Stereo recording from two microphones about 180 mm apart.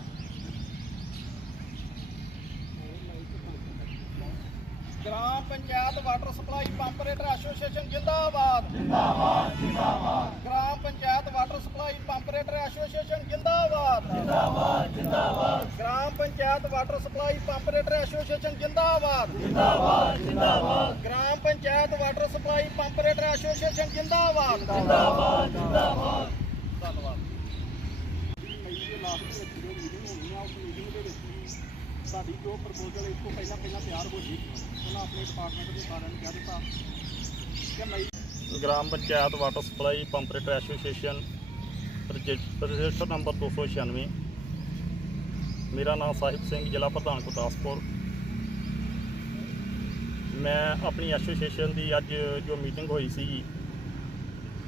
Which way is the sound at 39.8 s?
5° left (ahead or behind).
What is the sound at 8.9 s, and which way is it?
Crowd, 5° right (ahead or behind).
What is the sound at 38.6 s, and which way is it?
Speech, 35° left (ahead or behind).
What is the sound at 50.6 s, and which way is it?
Speech, 10° left (ahead or behind).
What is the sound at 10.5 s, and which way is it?
Speech, 25° left (ahead or behind).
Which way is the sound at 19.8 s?
5° left (ahead or behind).